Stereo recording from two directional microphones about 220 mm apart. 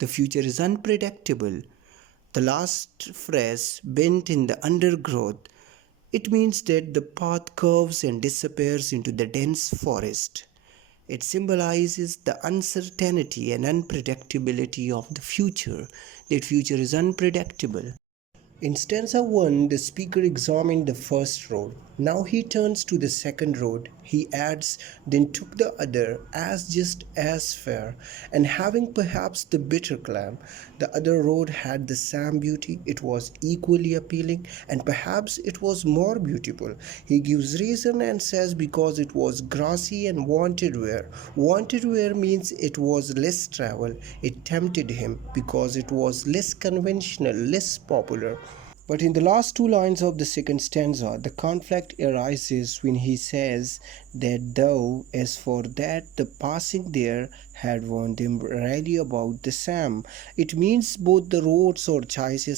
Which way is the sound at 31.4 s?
50° right (ahead or behind).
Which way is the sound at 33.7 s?
55° right (ahead or behind).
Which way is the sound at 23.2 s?
50° right (ahead or behind).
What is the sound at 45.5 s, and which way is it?
Speech, 35° right (ahead or behind).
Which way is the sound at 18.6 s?
30° right (ahead or behind).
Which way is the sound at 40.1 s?
40° right (ahead or behind).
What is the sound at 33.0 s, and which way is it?
Speech, 35° right (ahead or behind).